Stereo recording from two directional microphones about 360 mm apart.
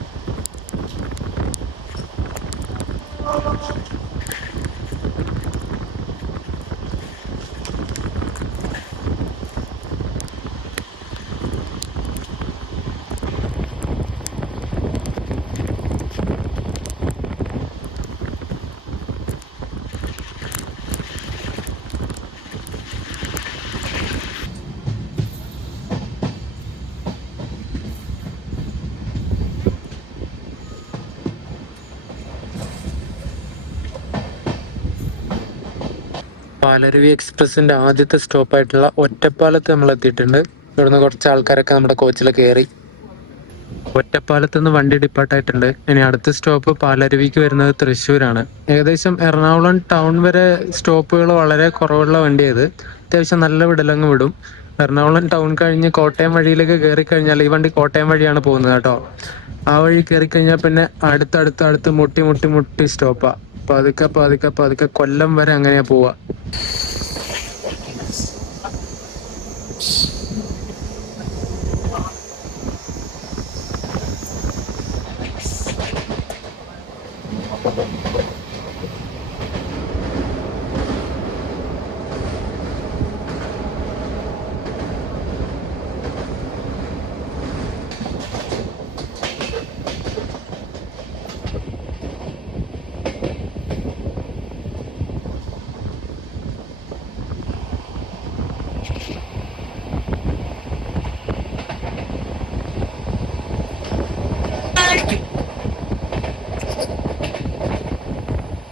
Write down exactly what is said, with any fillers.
പാലരുവി എക്സ്പ്രസിന്റെ ആദ്യത്തെ സ്റ്റോപ്പായിട്ടുള്ള ഒറ്റപ്പാലത്ത് നമ്മൾ എത്തിയിട്ടുണ്ട്. ഇവിടുന്ന് കുറച്ച് ആൾക്കാരൊക്കെ നമ്മുടെ കോച്ചിൽ കയറി. ഒറ്റപ്പാലത്ത് നിന്ന് വണ്ടി ഡിപ്പാർട്ടായിട്ടുണ്ട്. ഇനി അടുത്ത സ്റ്റോപ്പ് പാലരുവിക്ക് വരുന്നത് തൃശ്ശൂരാണ്. ഏകദേശം എറണാകുളം ടൗൺ വരെ സ്റ്റോപ്പുകൾ വളരെ കുറവുള്ള വണ്ടിയത്. അത്യാവശ്യം നല്ല വിടലങ്ങ് വിടും. എറണാകുളം ടൗൺ കഴിഞ്ഞ് കോട്ടയം വഴിയിലേക്ക് കയറി കഴിഞ്ഞാൽ, ഈ വണ്ടി കോട്ടയം വഴിയാണ് പോകുന്നത് കേട്ടോ, ആ വഴി കയറി കഴിഞ്ഞാൽ പിന്നെ അടുത്തടുത്ത് അടുത്ത് മുട്ടി മുട്ടി മുട്ടി സ്റ്റോപ്പാ. പതുക്കെ പതുക്കെ പതുക്കെ കൊല്ലം വരെ അങ്ങനെയാ പോവാ.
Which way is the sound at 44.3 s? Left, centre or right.
Centre.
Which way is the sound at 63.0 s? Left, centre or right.
Left.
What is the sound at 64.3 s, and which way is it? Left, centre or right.
Speech, left.